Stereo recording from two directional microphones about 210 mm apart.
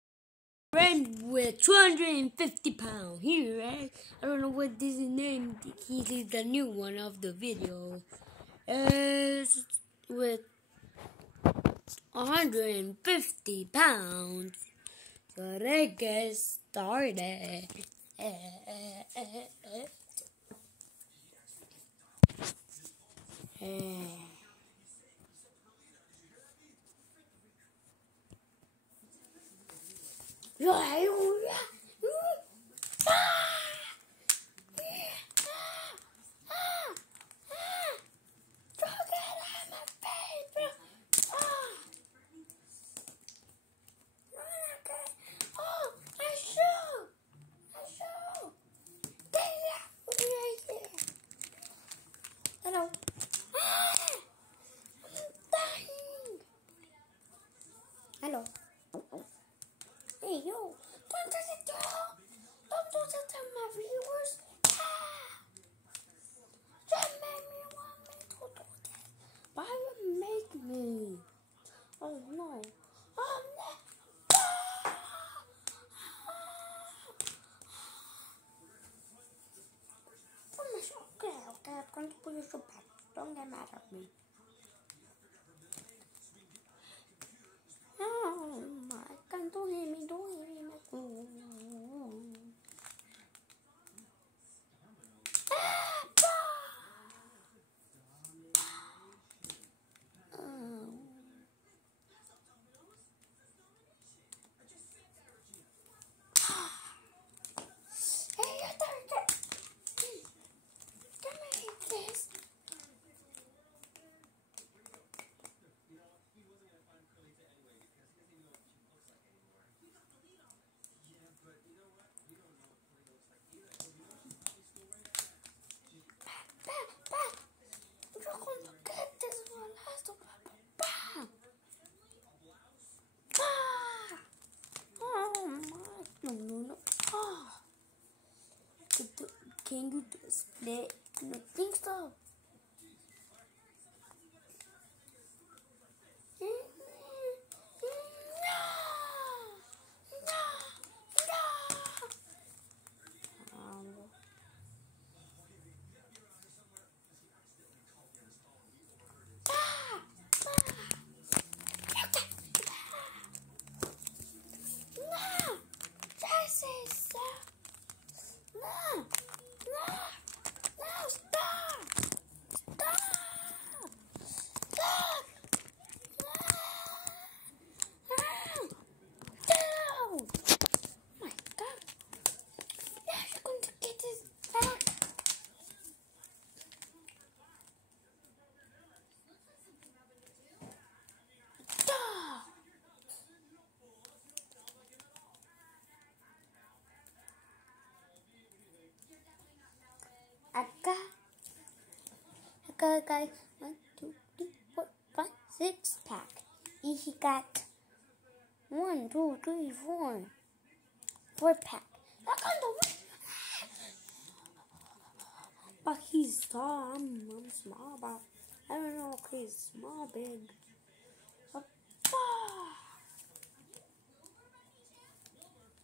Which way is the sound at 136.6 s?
5° left (ahead or behind).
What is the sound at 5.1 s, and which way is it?
Speech, 35° right (ahead or behind).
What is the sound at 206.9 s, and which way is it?
A child's voice, 5° left (ahead or behind).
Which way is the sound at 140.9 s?
5° left (ahead or behind).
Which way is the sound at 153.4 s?
15° left (ahead or behind).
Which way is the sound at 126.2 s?
Centre (ahead or behind).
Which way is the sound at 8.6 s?
20° right (ahead or behind).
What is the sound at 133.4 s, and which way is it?
Wail, centre (ahead or behind).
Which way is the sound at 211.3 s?
5° left (ahead or behind).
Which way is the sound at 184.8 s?
30° right (ahead or behind).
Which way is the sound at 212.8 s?
5° right (ahead or behind).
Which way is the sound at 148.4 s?
20° left (ahead or behind).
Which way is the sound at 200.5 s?
10° left (ahead or behind).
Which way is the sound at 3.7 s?
25° right (ahead or behind).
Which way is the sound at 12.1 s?
10° right (ahead or behind).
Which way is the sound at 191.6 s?
10° right (ahead or behind).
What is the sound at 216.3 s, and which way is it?
Speech, 10° left (ahead or behind).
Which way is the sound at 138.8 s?
5° left (ahead or behind).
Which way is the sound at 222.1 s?
Centre (ahead or behind).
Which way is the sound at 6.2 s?
5° right (ahead or behind).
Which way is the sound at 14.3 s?
10° right (ahead or behind).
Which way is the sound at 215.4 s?
Centre (ahead or behind).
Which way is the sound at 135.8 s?
5° left (ahead or behind).